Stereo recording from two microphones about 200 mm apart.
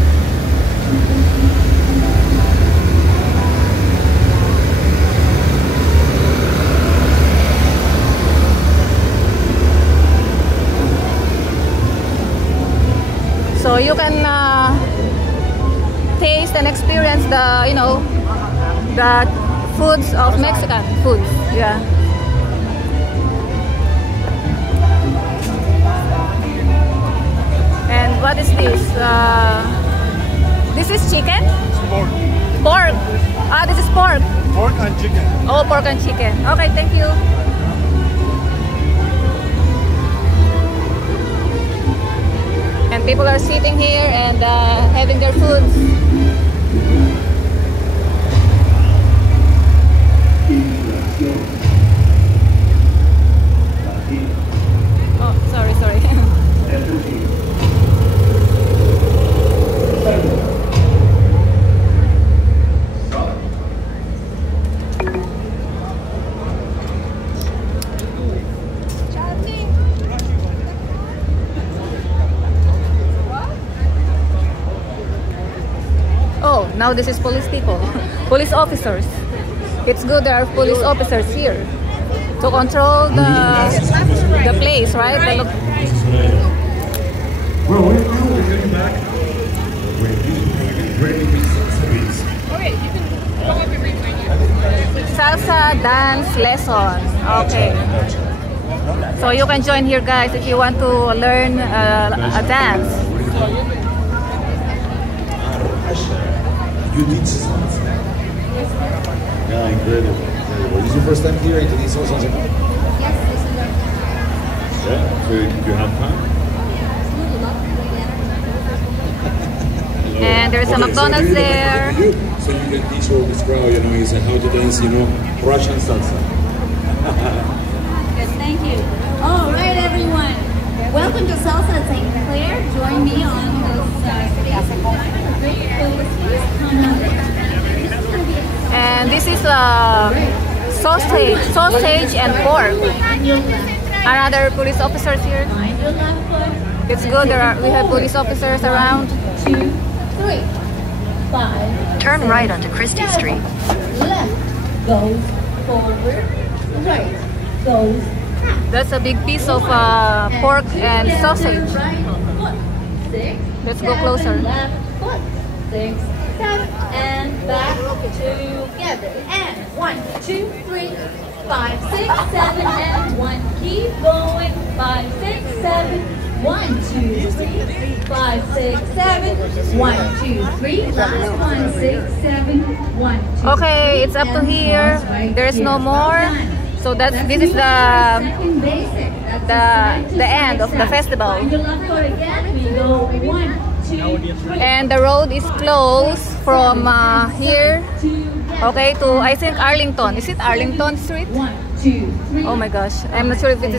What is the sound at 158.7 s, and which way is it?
Speech, centre (ahead or behind).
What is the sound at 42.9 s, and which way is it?
Speech, 10° right (ahead or behind).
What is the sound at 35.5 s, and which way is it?
Speech, centre (ahead or behind).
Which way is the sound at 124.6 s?
45° right (ahead or behind).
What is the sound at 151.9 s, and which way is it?
Speech, 10° left (ahead or behind).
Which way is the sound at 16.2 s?
20° left (ahead or behind).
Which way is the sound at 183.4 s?
10° left (ahead or behind).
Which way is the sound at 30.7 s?
10° left (ahead or behind).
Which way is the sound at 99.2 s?
10° left (ahead or behind).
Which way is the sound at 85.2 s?
55° right (ahead or behind).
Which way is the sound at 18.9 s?
10° left (ahead or behind).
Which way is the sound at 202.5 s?
10° left (ahead or behind).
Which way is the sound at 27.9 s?
10° left (ahead or behind).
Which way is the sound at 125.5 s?
35° right (ahead or behind).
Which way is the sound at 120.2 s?
5° left (ahead or behind).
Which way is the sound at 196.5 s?
20° left (ahead or behind).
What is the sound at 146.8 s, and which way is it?
Speech, 10° left (ahead or behind).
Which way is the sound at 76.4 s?
20° left (ahead or behind).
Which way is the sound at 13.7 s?
10° left (ahead or behind).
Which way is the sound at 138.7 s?
15° left (ahead or behind).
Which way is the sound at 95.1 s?
15° left (ahead or behind).